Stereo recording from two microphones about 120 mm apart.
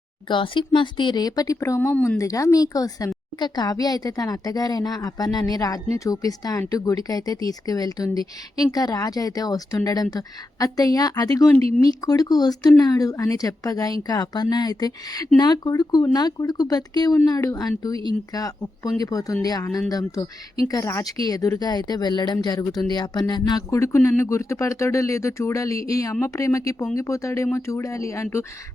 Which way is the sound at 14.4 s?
35° left (ahead or behind).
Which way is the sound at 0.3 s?
45° left (ahead or behind).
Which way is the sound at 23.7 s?
25° left (ahead or behind).